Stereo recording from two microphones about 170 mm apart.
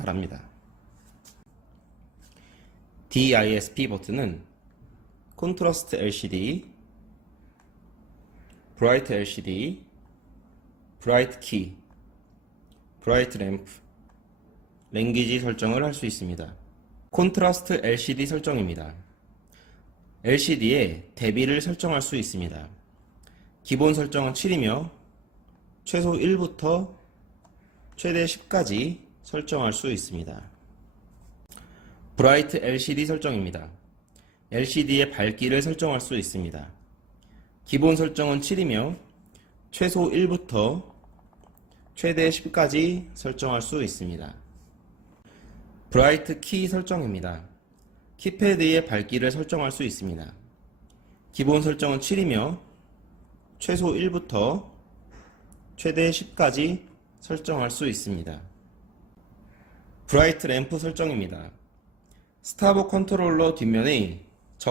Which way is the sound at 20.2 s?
55° right (ahead or behind).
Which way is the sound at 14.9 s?
45° right (ahead or behind).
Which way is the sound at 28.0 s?
45° right (ahead or behind).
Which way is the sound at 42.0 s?
55° right (ahead or behind).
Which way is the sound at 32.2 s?
50° right (ahead or behind).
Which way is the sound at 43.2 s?
40° right (ahead or behind).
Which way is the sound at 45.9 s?
50° right (ahead or behind).